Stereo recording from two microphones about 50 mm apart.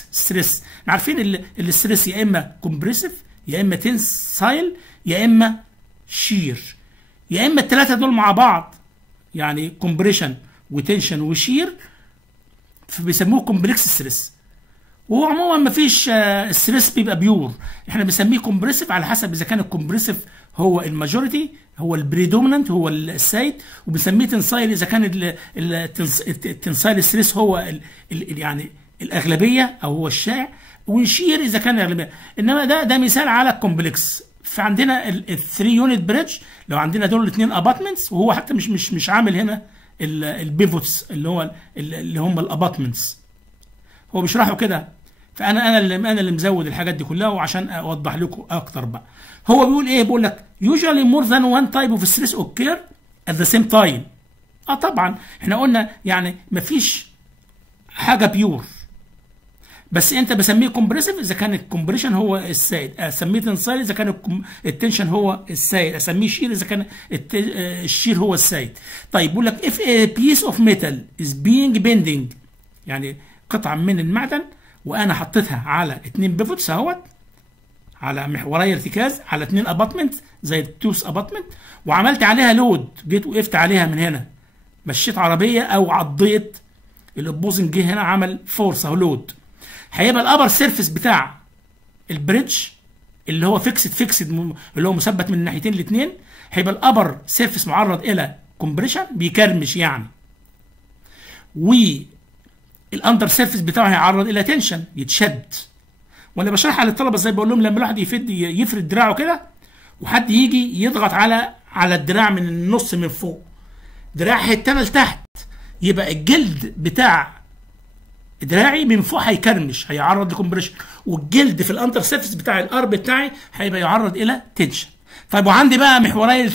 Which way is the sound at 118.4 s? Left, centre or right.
Centre.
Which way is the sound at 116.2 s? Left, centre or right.
Centre.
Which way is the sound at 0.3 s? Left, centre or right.
Right.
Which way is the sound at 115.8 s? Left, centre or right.
Centre.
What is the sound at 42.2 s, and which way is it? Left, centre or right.
A man's voice, right.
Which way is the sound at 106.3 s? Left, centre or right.
Right.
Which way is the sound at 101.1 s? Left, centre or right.
Right.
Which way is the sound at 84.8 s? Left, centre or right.
Right.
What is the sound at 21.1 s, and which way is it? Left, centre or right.
Speech, right.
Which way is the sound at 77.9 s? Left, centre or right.
Right.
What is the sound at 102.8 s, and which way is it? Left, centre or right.
Speech, right.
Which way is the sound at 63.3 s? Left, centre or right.
Right.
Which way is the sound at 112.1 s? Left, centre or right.
Centre.